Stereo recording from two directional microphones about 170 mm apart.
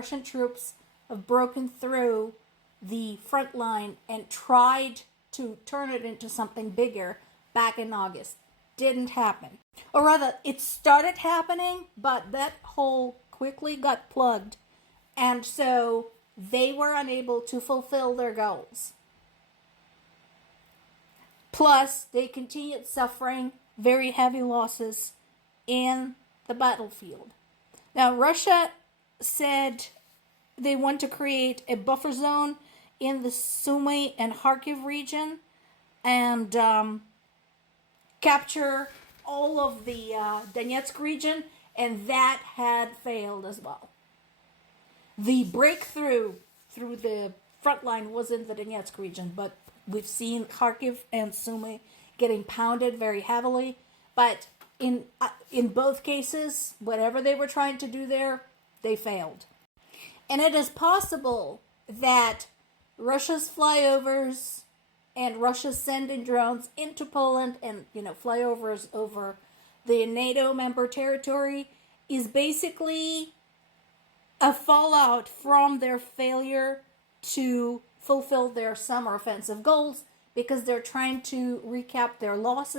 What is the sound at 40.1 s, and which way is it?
A woman's voice, 45° left (ahead or behind).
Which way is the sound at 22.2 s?
50° left (ahead or behind).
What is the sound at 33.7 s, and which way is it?
Speech, 35° left (ahead or behind).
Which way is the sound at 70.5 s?
35° left (ahead or behind).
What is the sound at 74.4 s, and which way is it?
A woman's voice, 60° left (ahead or behind).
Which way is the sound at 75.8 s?
60° left (ahead or behind).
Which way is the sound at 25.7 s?
50° left (ahead or behind).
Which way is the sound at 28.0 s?
55° left (ahead or behind).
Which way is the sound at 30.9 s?
60° left (ahead or behind).